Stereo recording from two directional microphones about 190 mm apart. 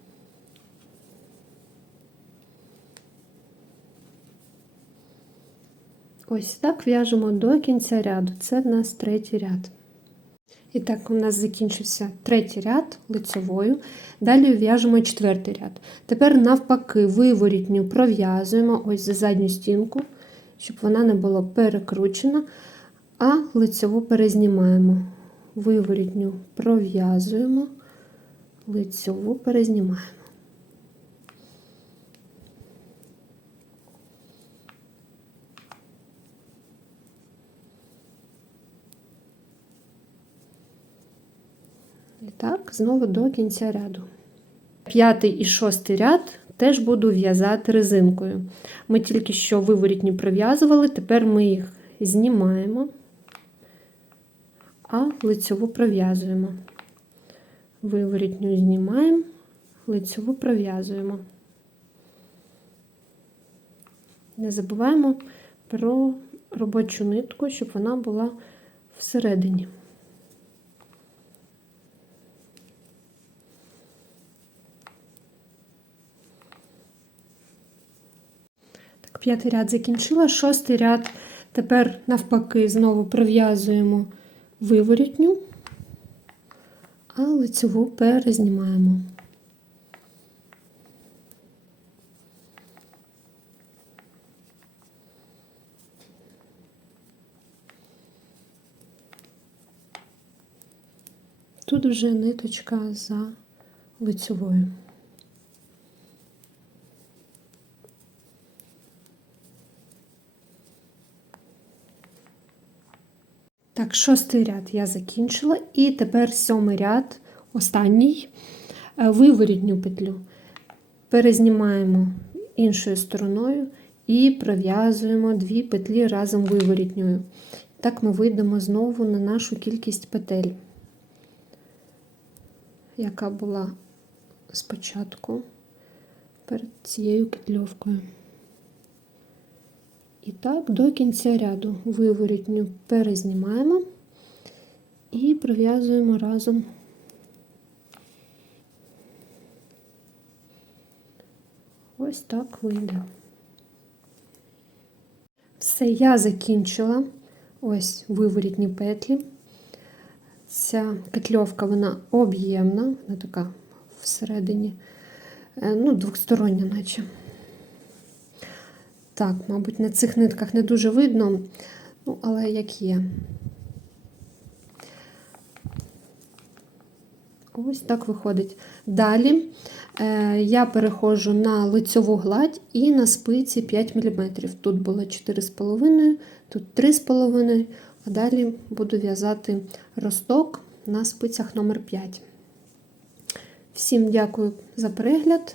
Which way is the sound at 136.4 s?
15° right (ahead or behind).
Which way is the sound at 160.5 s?
15° right (ahead or behind).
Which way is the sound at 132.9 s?
15° right (ahead or behind).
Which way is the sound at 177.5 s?
15° right (ahead or behind).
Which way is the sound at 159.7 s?
15° right (ahead or behind).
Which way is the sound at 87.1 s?
15° right (ahead or behind).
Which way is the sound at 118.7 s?
35° right (ahead or behind).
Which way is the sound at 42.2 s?
15° right (ahead or behind).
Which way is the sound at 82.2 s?
30° right (ahead or behind).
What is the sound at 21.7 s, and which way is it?
Speech, 15° right (ahead or behind).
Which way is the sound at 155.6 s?
10° right (ahead or behind).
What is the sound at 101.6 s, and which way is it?
Speech, 35° right (ahead or behind).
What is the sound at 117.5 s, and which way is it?
A woman's voice, 35° right (ahead or behind).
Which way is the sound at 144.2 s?
20° right (ahead or behind).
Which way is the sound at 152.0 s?
15° right (ahead or behind).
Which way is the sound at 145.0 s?
40° right (ahead or behind).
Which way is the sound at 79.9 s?
15° right (ahead or behind).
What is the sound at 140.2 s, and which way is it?
Speech, 35° right (ahead or behind).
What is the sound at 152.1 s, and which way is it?
A woman's voice, 10° right (ahead or behind).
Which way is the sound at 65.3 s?
10° right (ahead or behind).